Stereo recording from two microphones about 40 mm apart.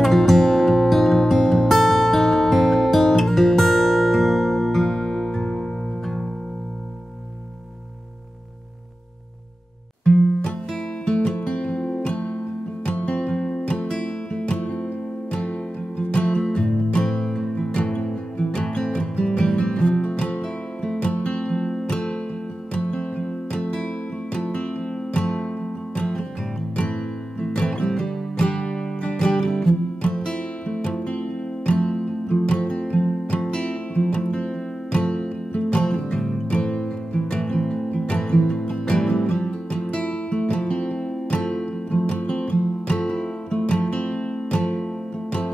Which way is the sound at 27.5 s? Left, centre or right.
Left.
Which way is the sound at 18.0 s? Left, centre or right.
Centre.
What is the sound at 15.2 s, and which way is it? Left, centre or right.
Music, left.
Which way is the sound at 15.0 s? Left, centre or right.
Centre.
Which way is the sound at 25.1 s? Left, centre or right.
Left.